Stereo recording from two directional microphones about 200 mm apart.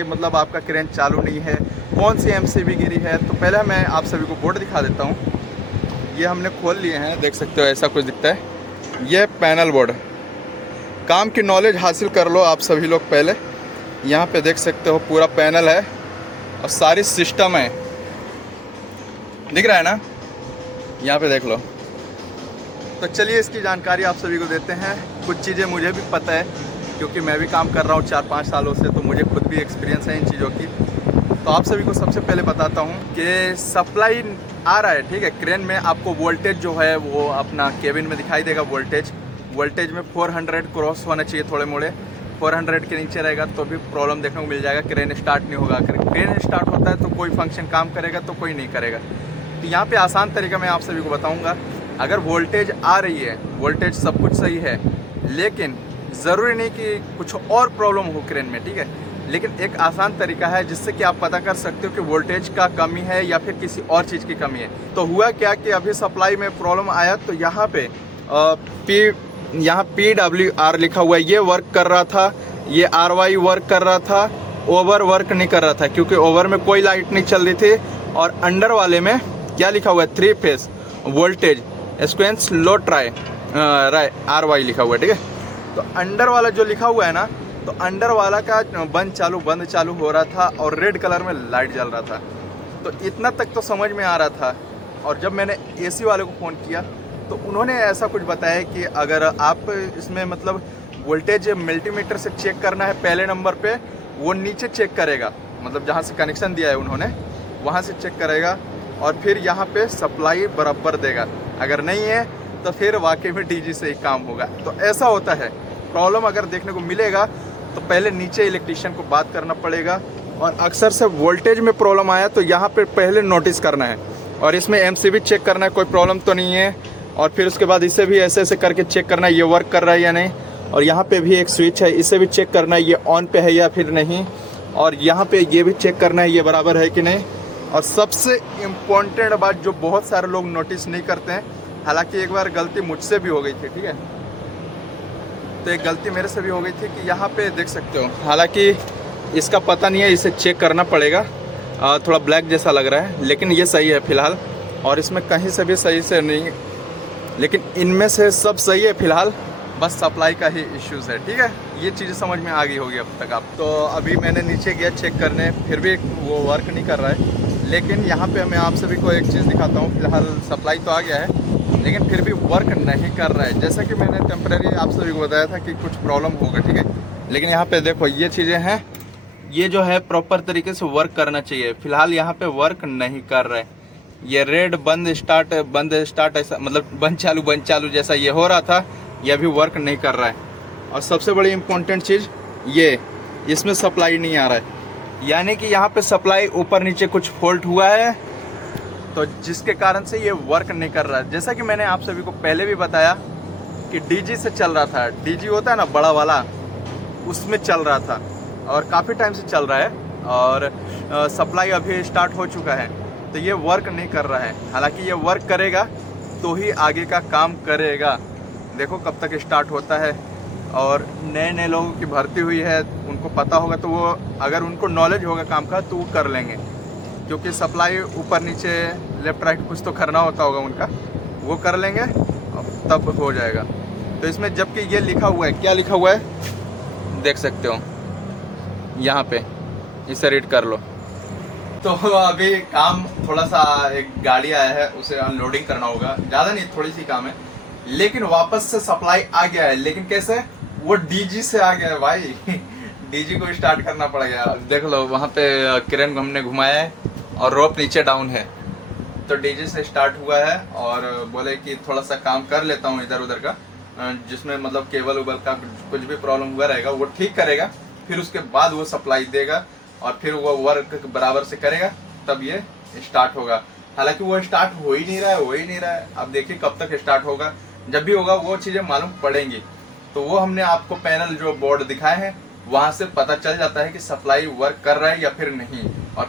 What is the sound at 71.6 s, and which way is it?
Speech, 5° right (ahead or behind).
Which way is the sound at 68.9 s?
5° right (ahead or behind).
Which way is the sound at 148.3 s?
5° right (ahead or behind).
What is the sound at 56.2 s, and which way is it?
Speech, 5° left (ahead or behind).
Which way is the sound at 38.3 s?
5° left (ahead or behind).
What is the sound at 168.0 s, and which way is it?
Speech, centre (ahead or behind).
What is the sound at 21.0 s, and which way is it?
A man's voice, 10° left (ahead or behind).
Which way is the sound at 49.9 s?
15° left (ahead or behind).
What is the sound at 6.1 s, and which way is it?
Speech, 5° right (ahead or behind).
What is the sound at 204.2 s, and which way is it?
Speech, 5° left (ahead or behind).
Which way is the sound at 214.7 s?
5° left (ahead or behind).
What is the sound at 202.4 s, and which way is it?
Speech, 10° left (ahead or behind).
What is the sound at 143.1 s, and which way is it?
Speech, centre (ahead or behind).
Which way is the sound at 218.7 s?
10° left (ahead or behind).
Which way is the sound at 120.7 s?
15° right (ahead or behind).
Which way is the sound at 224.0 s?
5° left (ahead or behind).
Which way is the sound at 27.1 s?
15° right (ahead or behind).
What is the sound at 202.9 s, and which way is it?
Speech, centre (ahead or behind).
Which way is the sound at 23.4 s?
Centre (ahead or behind).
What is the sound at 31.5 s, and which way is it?
Speech, centre (ahead or behind).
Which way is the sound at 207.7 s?
15° left (ahead or behind).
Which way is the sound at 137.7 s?
5° right (ahead or behind).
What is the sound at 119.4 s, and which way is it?
Speech, 5° left (ahead or behind).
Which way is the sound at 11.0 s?
Centre (ahead or behind).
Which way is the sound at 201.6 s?
5° right (ahead or behind).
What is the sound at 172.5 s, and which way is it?
Speech, centre (ahead or behind).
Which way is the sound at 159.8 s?
Centre (ahead or behind).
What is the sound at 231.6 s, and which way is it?
Speech, 5° left (ahead or behind).